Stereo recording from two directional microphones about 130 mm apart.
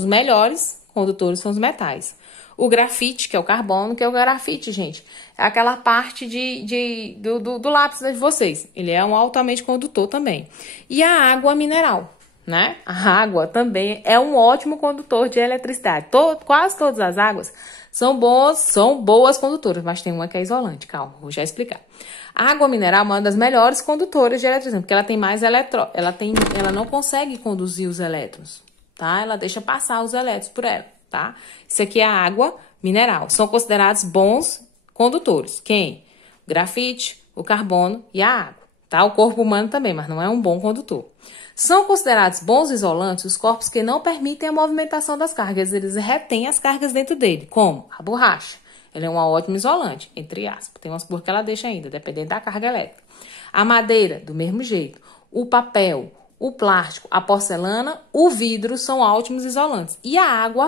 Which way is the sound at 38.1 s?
35° left (ahead or behind).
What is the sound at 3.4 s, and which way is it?
Speech, 35° left (ahead or behind).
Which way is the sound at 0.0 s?
45° left (ahead or behind).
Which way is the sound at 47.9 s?
30° left (ahead or behind).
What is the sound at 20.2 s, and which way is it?
Speech, 25° left (ahead or behind).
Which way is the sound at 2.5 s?
70° left (ahead or behind).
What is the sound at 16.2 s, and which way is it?
Speech, 5° left (ahead or behind).